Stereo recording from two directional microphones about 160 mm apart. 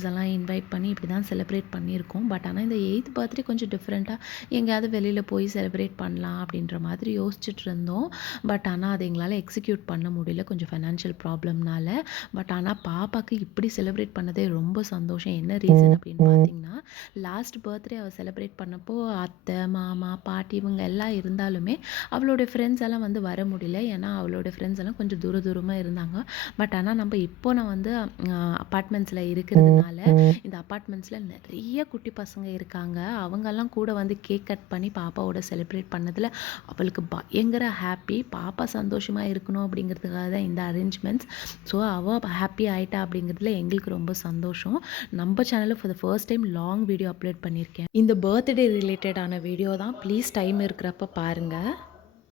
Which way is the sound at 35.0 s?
20° left (ahead or behind).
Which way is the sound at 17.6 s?
15° left (ahead or behind).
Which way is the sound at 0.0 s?
20° left (ahead or behind).